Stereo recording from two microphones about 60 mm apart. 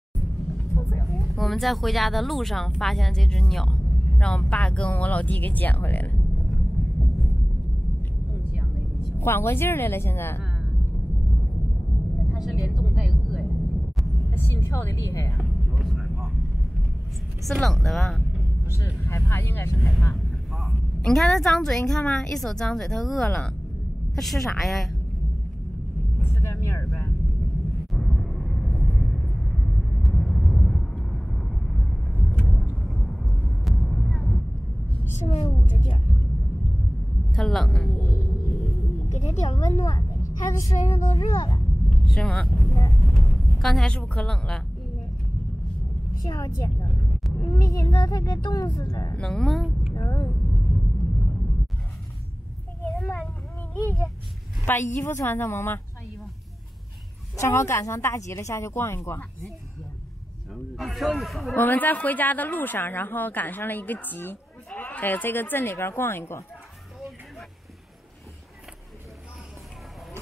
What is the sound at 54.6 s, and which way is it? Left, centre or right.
A woman's voice, left.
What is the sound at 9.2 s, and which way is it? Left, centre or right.
Speech, left.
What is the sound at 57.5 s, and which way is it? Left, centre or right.
Speech, left.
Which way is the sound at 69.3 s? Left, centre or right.
Centre.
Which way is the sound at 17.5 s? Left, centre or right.
Centre.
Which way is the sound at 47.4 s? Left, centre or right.
Left.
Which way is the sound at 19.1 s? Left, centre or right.
Left.